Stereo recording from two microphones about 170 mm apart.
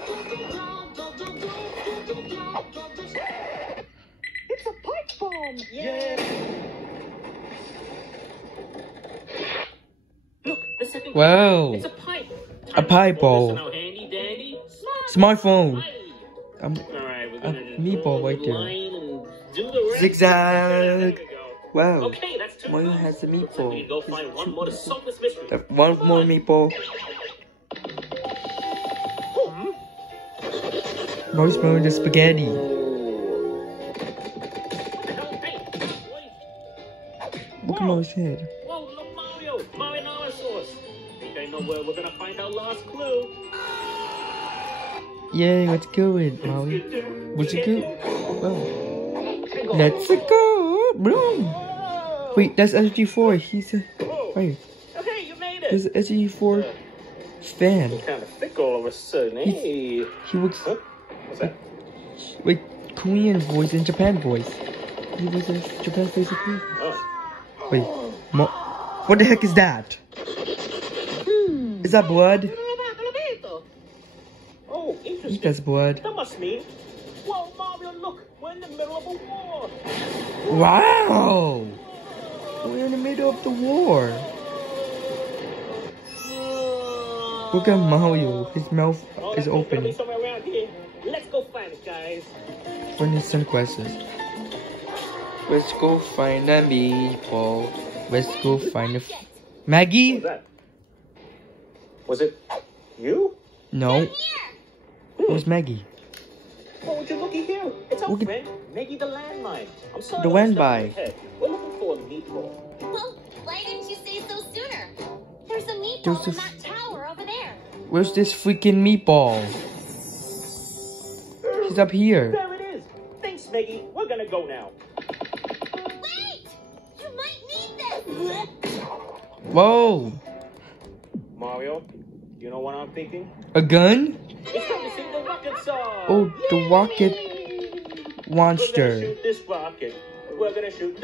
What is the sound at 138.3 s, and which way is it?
Speech, 15° right (ahead or behind).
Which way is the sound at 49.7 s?
10° right (ahead or behind).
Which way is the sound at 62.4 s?
10° right (ahead or behind).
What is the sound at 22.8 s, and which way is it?
Speech, 10° right (ahead or behind).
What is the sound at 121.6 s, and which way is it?
Speech, 10° right (ahead or behind).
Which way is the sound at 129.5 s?
10° right (ahead or behind).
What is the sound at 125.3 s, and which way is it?
Music, 10° left (ahead or behind).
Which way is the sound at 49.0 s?
15° right (ahead or behind).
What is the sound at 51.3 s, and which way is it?
Music, 10° left (ahead or behind).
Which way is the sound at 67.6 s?
15° right (ahead or behind).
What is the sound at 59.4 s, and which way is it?
Speech, 10° right (ahead or behind).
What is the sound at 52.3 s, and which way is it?
Speech, 10° right (ahead or behind).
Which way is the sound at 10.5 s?
5° left (ahead or behind).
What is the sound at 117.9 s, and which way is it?
Speech, 10° right (ahead or behind).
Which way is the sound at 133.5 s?
10° right (ahead or behind).